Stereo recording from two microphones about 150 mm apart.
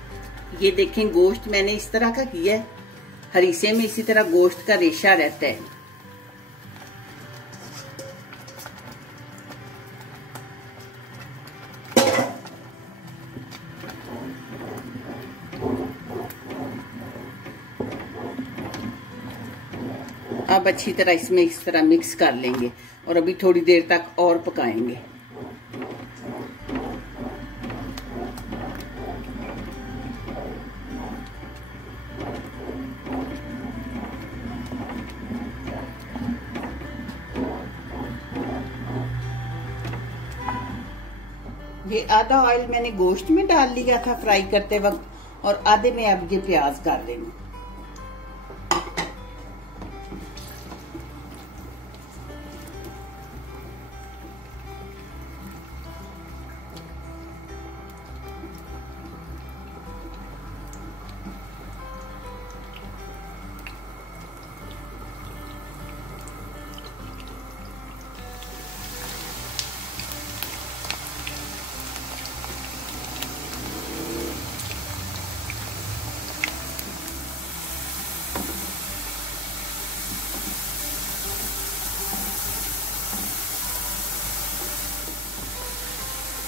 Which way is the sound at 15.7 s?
30° right (ahead or behind).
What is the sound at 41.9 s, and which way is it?
Speech, 70° left (ahead or behind).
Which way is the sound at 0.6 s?
90° left.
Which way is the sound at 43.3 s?
65° left (ahead or behind).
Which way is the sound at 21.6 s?
90° left.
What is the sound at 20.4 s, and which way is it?
A woman's voice, 75° left (ahead or behind).